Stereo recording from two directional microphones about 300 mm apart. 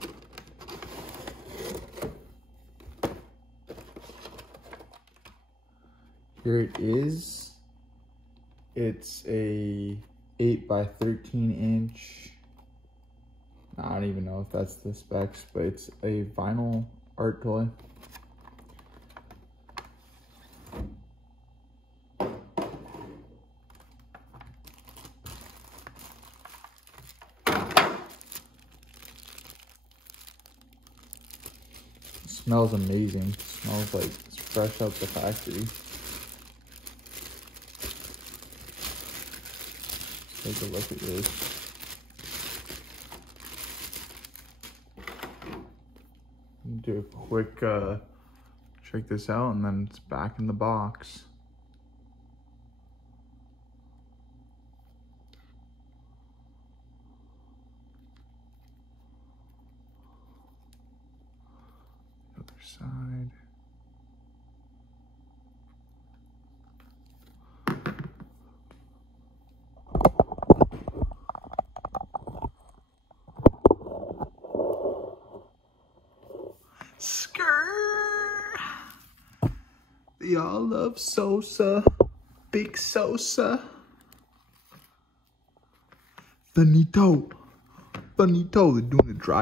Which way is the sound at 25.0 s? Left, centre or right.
Centre.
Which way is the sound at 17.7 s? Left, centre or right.
Centre.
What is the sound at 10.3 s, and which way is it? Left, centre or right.
Speech, centre.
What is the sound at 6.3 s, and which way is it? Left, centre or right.
Speech, centre.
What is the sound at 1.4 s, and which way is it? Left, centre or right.
Wood, centre.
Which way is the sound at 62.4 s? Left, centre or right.
Centre.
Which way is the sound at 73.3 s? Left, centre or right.
Left.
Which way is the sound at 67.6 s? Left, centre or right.
Centre.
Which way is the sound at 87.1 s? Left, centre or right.
Centre.